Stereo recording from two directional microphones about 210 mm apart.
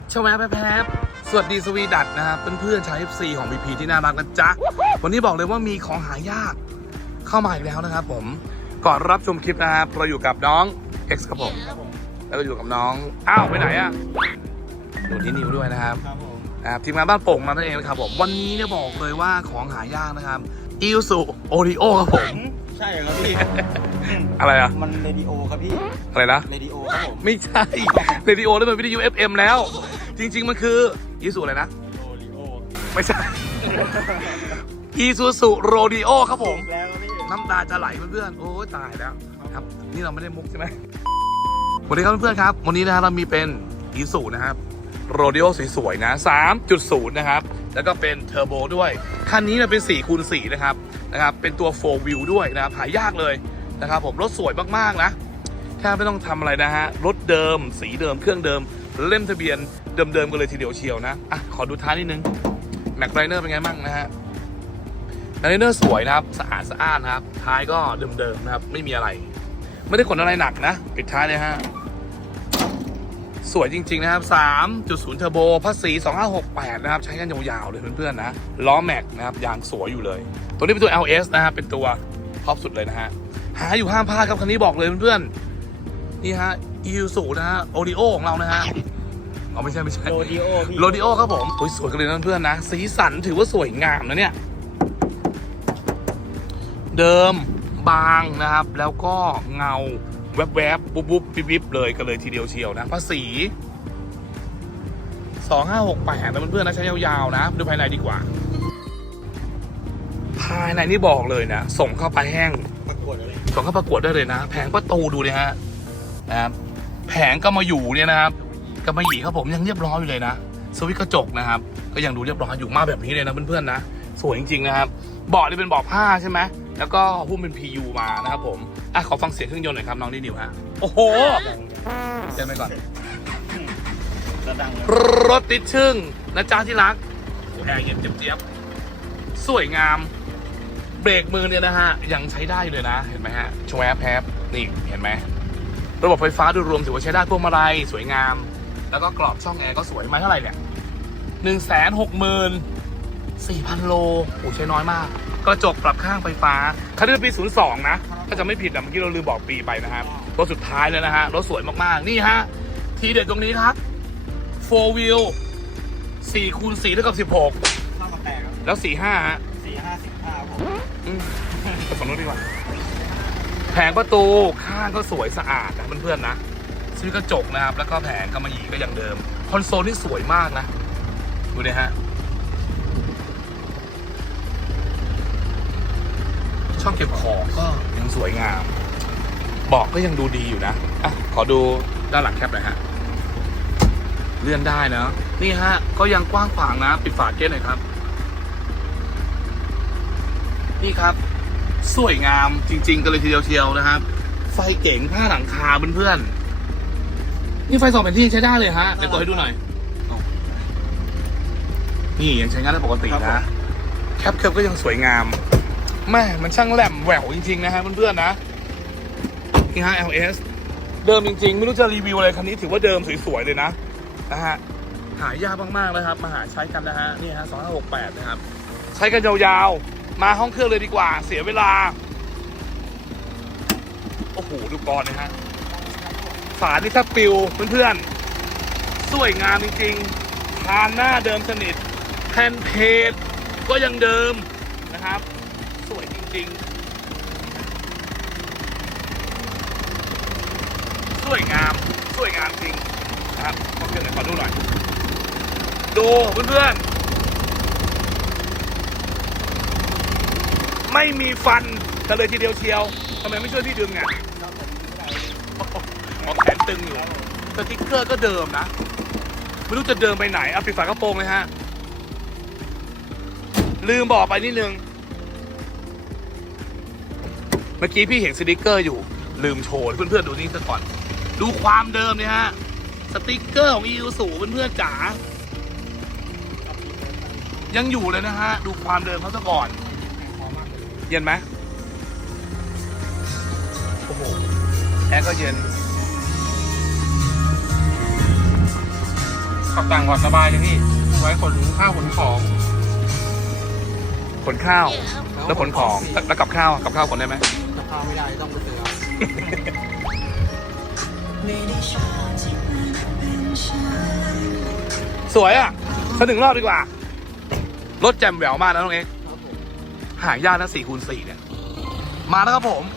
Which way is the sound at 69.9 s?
5° right (ahead or behind).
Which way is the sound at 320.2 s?
5° right (ahead or behind).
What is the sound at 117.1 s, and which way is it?
Speech, centre (ahead or behind).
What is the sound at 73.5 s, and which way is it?
Speech, centre (ahead or behind).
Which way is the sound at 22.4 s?
50° right (ahead or behind).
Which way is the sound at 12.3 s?
15° right (ahead or behind).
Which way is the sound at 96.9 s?
Centre (ahead or behind).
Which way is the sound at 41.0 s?
Centre (ahead or behind).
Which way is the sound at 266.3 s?
Centre (ahead or behind).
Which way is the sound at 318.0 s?
Centre (ahead or behind).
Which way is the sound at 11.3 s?
Centre (ahead or behind).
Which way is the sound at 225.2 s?
5° left (ahead or behind).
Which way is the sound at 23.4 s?
Centre (ahead or behind).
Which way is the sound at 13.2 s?
5° right (ahead or behind).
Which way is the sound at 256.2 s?
5° right (ahead or behind).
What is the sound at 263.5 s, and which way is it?
Speech, 10° right (ahead or behind).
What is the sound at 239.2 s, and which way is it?
Speech, 5° right (ahead or behind).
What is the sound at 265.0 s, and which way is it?
Music, centre (ahead or behind).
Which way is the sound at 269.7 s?
Centre (ahead or behind).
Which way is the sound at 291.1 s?
5° right (ahead or behind).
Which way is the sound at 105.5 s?
5° left (ahead or behind).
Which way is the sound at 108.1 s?
5° left (ahead or behind).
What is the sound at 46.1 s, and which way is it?
Speech, 5° right (ahead or behind).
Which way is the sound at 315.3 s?
Centre (ahead or behind).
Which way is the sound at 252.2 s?
10° right (ahead or behind).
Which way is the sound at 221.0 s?
20° right (ahead or behind).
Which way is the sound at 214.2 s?
Centre (ahead or behind).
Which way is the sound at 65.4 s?
Centre (ahead or behind).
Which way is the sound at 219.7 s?
Centre (ahead or behind).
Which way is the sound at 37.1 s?
Centre (ahead or behind).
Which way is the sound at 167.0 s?
Centre (ahead or behind).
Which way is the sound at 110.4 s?
5° right (ahead or behind).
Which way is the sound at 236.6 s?
5° right (ahead or behind).